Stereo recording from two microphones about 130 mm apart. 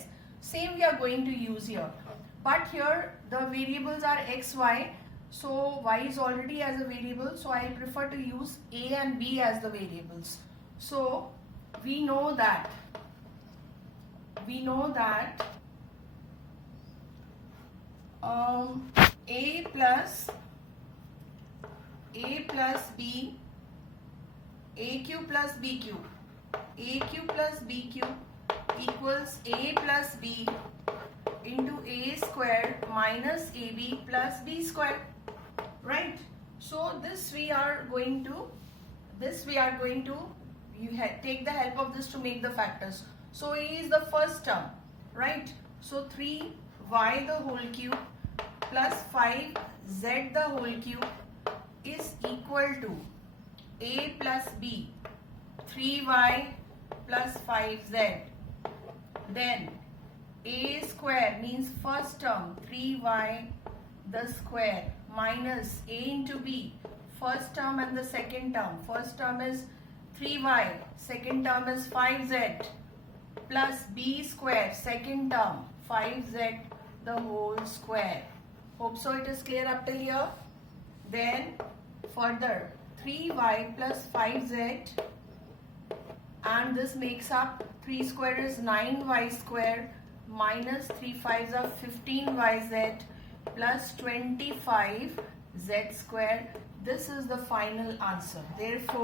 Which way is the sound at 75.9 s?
10° right (ahead or behind).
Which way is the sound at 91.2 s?
15° right (ahead or behind).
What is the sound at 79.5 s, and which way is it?
A woman's voice, 40° right (ahead or behind).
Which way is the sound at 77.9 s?
10° right (ahead or behind).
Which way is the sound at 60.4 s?
15° right (ahead or behind).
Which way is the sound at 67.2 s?
15° right (ahead or behind).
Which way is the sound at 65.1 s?
15° right (ahead or behind).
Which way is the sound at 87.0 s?
20° right (ahead or behind).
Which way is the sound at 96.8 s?
25° right (ahead or behind).